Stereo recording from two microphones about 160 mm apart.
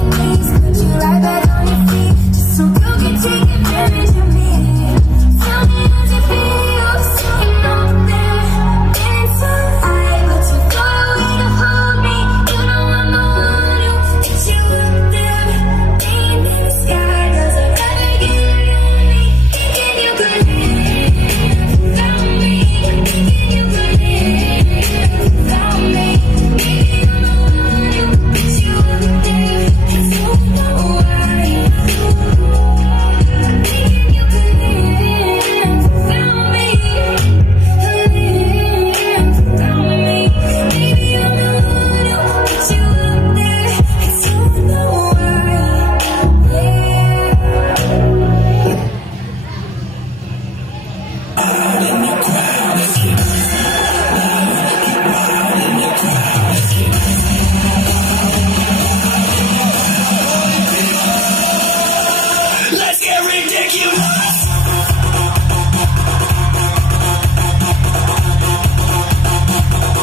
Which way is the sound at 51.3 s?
40° right (ahead or behind).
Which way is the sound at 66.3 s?
40° right (ahead or behind).